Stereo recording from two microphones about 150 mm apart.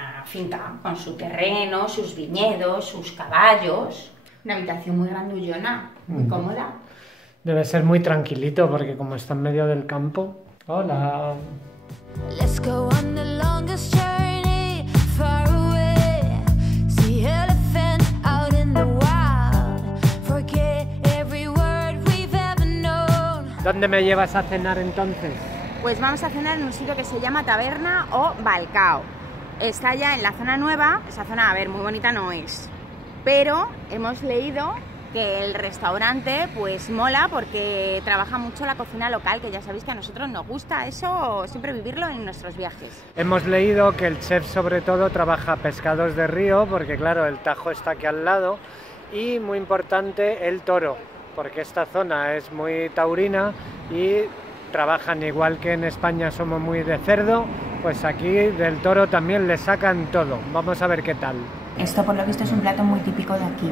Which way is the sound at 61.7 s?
20° right (ahead or behind).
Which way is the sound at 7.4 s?
5° right (ahead or behind).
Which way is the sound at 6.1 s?
10° left (ahead or behind).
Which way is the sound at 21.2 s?
Centre (ahead or behind).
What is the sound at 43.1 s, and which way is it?
Speech, 5° left (ahead or behind).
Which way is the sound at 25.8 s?
20° right (ahead or behind).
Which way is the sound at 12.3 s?
Centre (ahead or behind).